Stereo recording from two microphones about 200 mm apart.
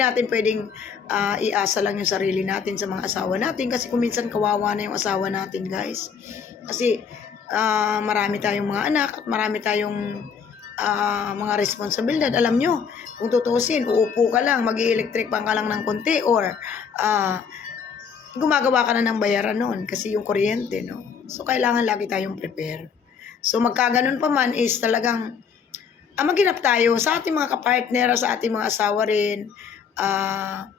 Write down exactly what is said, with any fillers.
natin pwedeng uh, iasa lang yung sarili natin sa mga asawa natin kasi kung minsan kawawa na yung asawa natin, guys. Kasi uh, marami tayong mga anak at marami tayong uh, mga responsibilidad. Alam nyo, kung tutusin, uupo ka lang, mag-i-electric pan ka lang ng konti or uh, gumagawa ka na ng bayaran noon kasi yung kuryente, no? So, kailangan lagi tayong prepare. So, magkaganon pa man is talagang ah, maghinap tayo sa ating mga kapartner, sa ating mga asawa rin, ah, uh,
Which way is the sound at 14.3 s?
10° right (ahead or behind).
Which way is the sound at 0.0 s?
10° right (ahead or behind).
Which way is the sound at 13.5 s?
35° left (ahead or behind).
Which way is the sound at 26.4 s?
10° right (ahead or behind).